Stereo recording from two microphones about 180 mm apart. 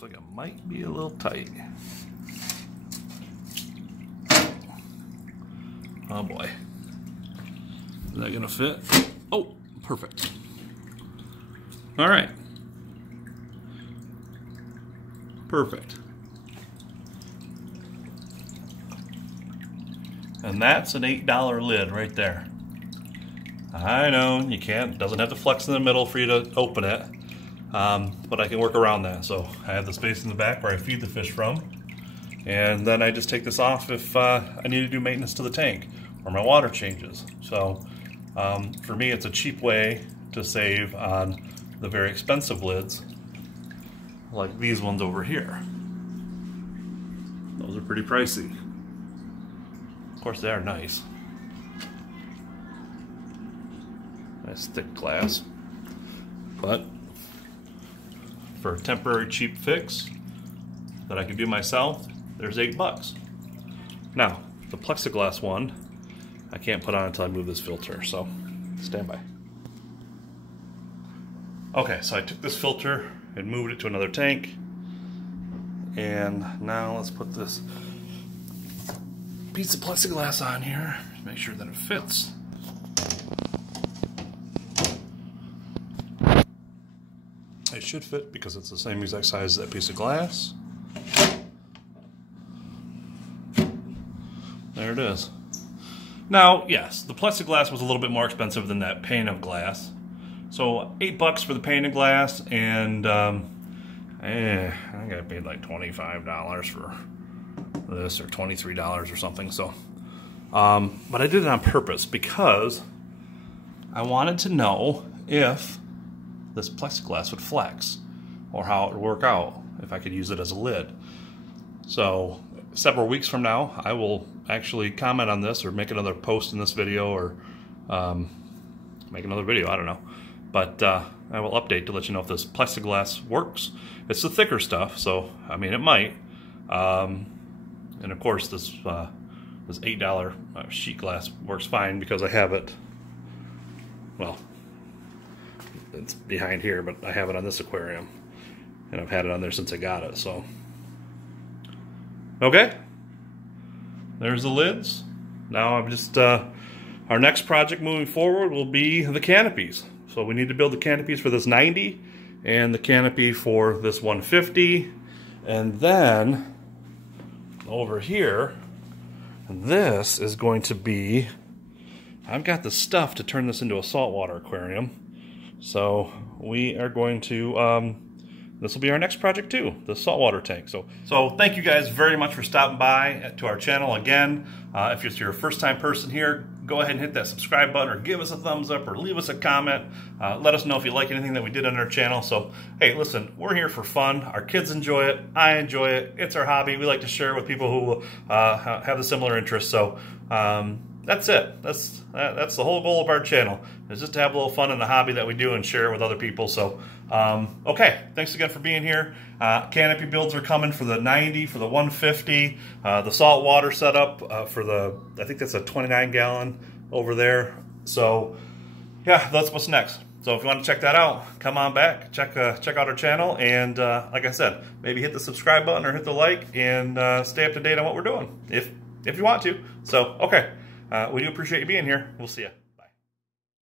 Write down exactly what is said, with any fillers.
Looks like it might be a little tight. Oh boy. Is that gonna fit? Oh, perfect. All right. Perfect. And that's an eight dollar lid right there. I know you can't, doesn't have to flex in the middle for you to open it, um, but I can work around that. So I have the space in the back where I feed the fish from, and then I just take this off if uh, I need to do maintenance to the tank or my water changes. So um, for me, it's a cheap way to save on the very expensive lids, like these ones over here. Those are pretty pricey. Of course, they are nice. Nice thick glass. But for a temporary cheap fix that I can do myself, there's eight bucks. Now, the plexiglass one, I can't put on until I move this filter, so stand by. Okay, so I took this filter and moved it to another tank. And now let's put this piece of plexiglass on here, make sure that it fits. It should fit because it's the same exact size as that piece of glass. There it is. Now, yes, the plexiglass was a little bit more expensive than that pane of glass. So eight bucks for the pane of glass, and um, eh, I got paid like twenty-five dollars for this, or twenty-three dollars or something. So, um, but I did it on purpose because I wanted to know if this plexiglass would flex, or how it would work out if I could use it as a lid. So several weeks from now, I will actually comment on this or make another post in this video, or um, make another video, I don't know. But uh, I will update to let you know if this plexiglass works. It's the thicker stuff, so I mean it might. Um, and of course this uh, this eight dollar uh, sheet glass works fine because I have it, well, it's behind here, but I have it on this aquarium, and I've had it on there since I got it. So okay, there's the lids. Now I'm just uh, our next project moving forward will be the canopies. So we need to build the canopies for this ninety and the canopy for this one fifty, and then over here, this is going to be, I've got the stuff to turn this into a saltwater aquarium. So we are going to, um, this will be our next project too, the saltwater tank. So, so thank you guys very much for stopping by to our channel again. Uh, if you're a first-time person here, go ahead and hit that subscribe button, or give us a thumbs up, or leave us a comment. Uh, let us know if you like anything that we did on our channel. So, hey, listen, we're here for fun. Our kids enjoy it. I enjoy it. It's our hobby. We like to share it with people who uh, have the similar interests. So, um, that's it. That's that's the whole goal of our channel, is just to have a little fun in the hobby that we do and share it with other people. So, um, okay, thanks again for being here. Uh, canopy builds are coming for the ninety, for the one fifty, uh, the saltwater setup uh, for the, I think that's a twenty-nine gallon over there. So, yeah, that's what's next. So if you want to check that out, come on back, check uh, check out our channel, and uh, like I said, maybe hit the subscribe button or hit the like, and uh, stay up to date on what we're doing, if if you want to. So, okay. Uh, we do appreciate you being here. We'll see you.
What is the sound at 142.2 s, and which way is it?
Speech, 20° left (ahead or behind).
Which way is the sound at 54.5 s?
20° left (ahead or behind).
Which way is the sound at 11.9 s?
5° right (ahead or behind).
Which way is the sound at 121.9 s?
10° right (ahead or behind).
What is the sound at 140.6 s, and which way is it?
Speech, centre (ahead or behind).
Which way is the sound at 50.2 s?
10° left (ahead or behind).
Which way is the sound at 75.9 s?
Centre (ahead or behind).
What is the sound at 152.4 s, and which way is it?
Speech, 10° left (ahead or behind).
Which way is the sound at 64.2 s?
10° left (ahead or behind).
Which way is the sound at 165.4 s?
30° left (ahead or behind).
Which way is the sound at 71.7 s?
5° right (ahead or behind).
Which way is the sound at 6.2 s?
5° right (ahead or behind).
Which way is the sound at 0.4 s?
20° left (ahead or behind).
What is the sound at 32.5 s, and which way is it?
Speech, 10° left (ahead or behind).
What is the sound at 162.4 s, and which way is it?
Speech, 25° left (ahead or behind).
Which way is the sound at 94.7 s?
10° right (ahead or behind).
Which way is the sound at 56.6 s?
20° left (ahead or behind).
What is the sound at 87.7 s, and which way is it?
Speech, 10° right (ahead or behind).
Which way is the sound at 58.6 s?
Centre (ahead or behind).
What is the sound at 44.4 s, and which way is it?
Speech, 15° left (ahead or behind).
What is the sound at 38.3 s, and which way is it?
Speech, 5° left (ahead or behind).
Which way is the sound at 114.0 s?
5° left (ahead or behind).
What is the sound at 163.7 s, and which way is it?
Speech, 10° left (ahead or behind).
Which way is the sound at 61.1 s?
Centre (ahead or behind).